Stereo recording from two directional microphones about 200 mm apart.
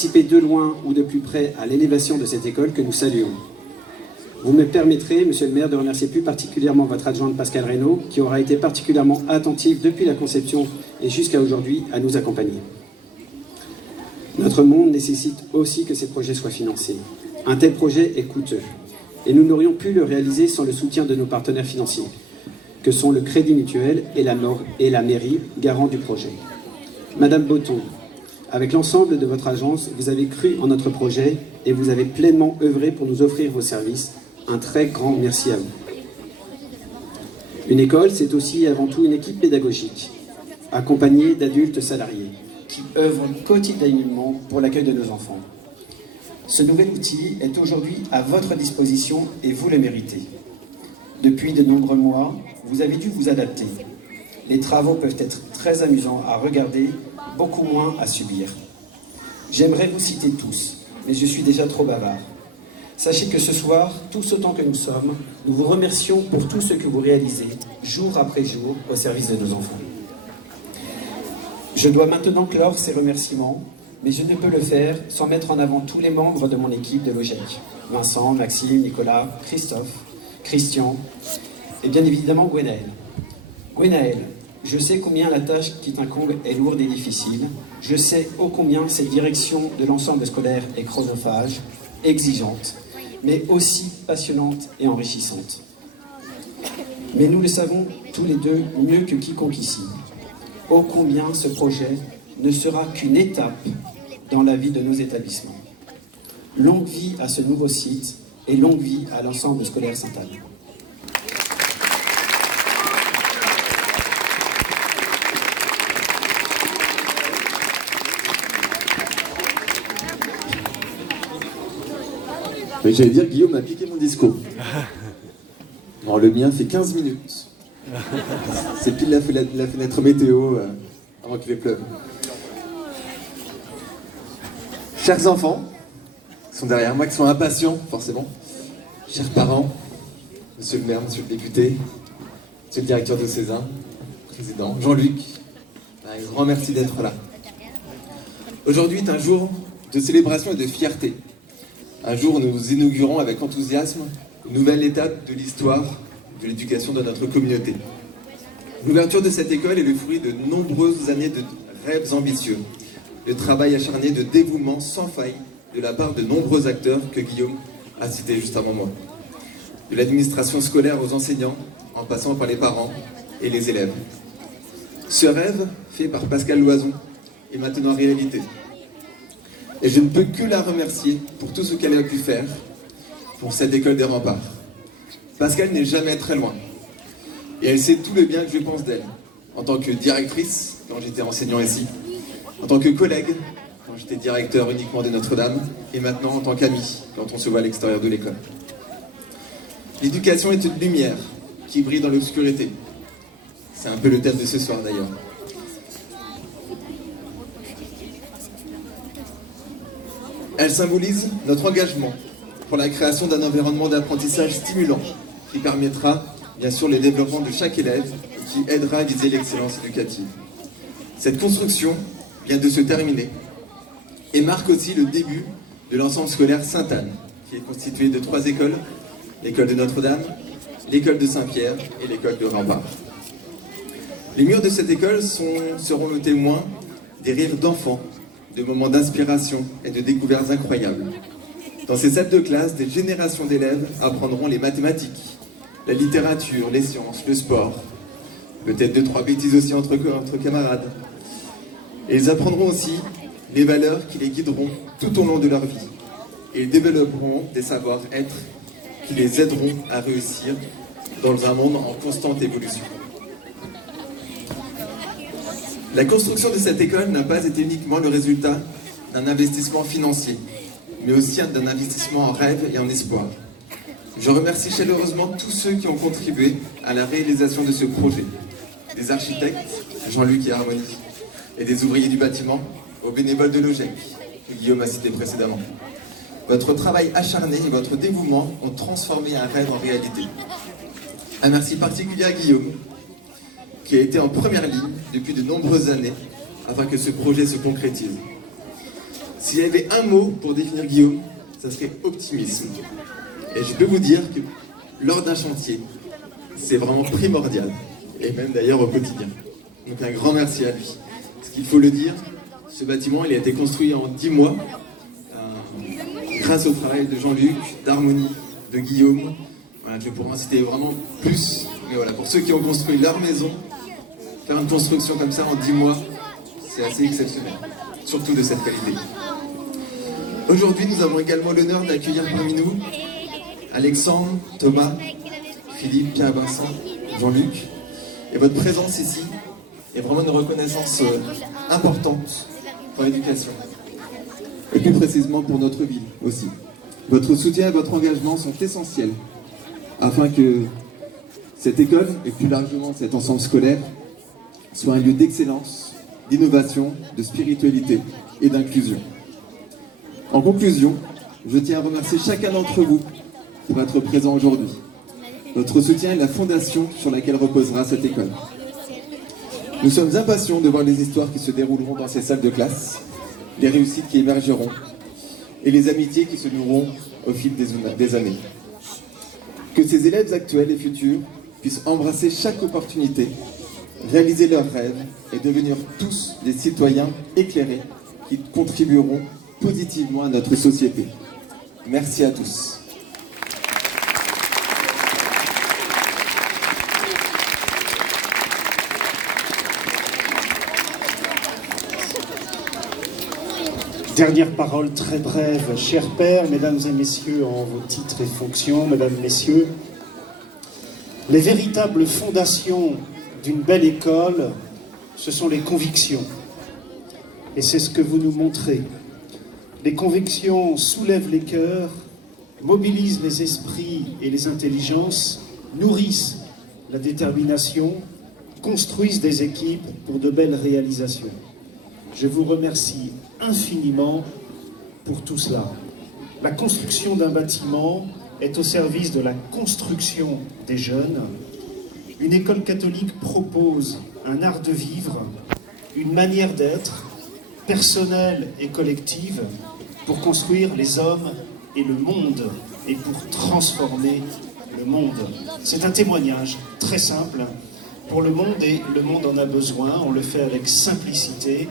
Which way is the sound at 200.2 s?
50° left (ahead or behind).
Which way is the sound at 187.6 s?
50° left (ahead or behind).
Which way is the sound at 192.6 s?
45° left (ahead or behind).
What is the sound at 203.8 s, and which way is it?
A man's voice, 45° left (ahead or behind).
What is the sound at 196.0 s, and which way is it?
A man's voice, 50° left (ahead or behind).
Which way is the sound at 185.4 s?
50° left (ahead or behind).